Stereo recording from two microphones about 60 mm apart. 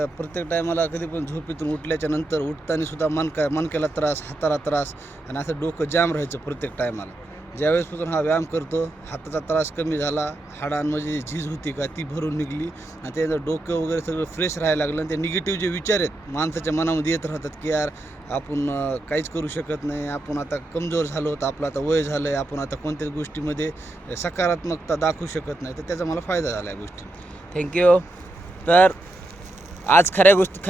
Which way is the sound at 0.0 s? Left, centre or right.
Left.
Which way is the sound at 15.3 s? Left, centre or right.
Left.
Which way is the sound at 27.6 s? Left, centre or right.
Left.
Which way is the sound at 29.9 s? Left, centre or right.
Left.